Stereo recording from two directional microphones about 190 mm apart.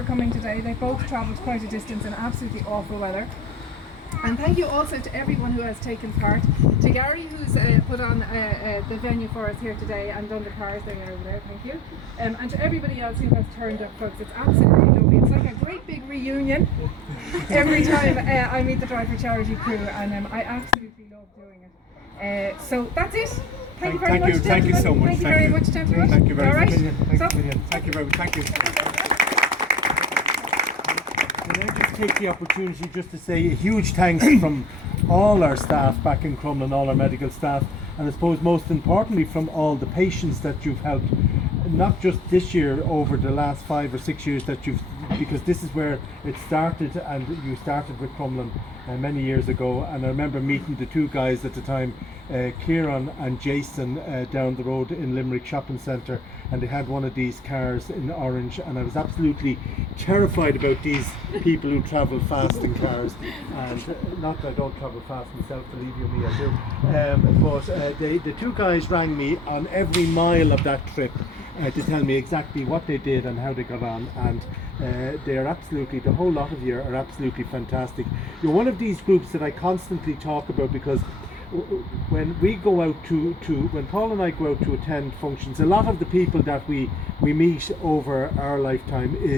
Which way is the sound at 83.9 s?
5° left (ahead or behind).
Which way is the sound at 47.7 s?
5° left (ahead or behind).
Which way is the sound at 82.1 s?
Centre (ahead or behind).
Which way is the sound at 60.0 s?
45° left (ahead or behind).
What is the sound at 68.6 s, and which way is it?
Speech, 30° left (ahead or behind).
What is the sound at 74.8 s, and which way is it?
Speech, 5° left (ahead or behind).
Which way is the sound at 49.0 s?
5° left (ahead or behind).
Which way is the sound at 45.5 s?
5° left (ahead or behind).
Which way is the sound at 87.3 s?
5° left (ahead or behind).